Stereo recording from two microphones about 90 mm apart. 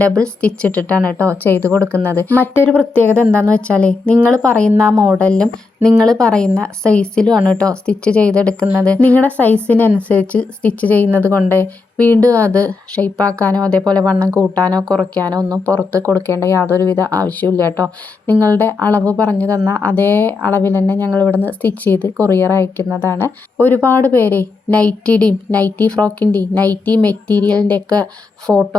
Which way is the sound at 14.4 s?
15° left (ahead or behind).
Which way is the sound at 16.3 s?
30° left (ahead or behind).